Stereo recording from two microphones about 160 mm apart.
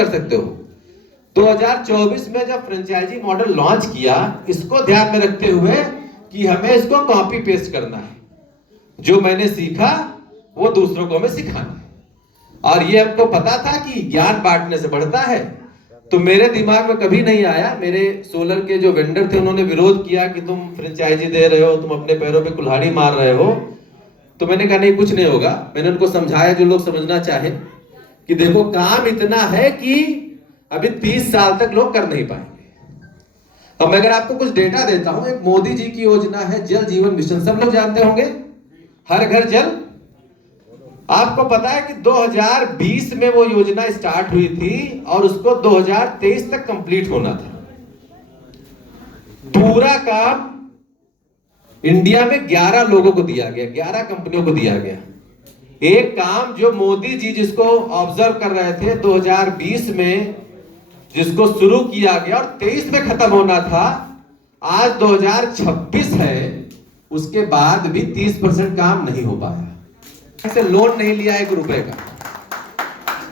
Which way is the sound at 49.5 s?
55° left (ahead or behind).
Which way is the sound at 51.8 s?
65° left (ahead or behind).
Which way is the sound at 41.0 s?
55° left (ahead or behind).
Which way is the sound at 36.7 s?
75° left (ahead or behind).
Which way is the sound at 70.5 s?
70° left (ahead or behind).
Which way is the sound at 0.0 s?
90° left.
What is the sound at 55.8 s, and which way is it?
Speech, 55° left (ahead or behind).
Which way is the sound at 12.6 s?
70° left (ahead or behind).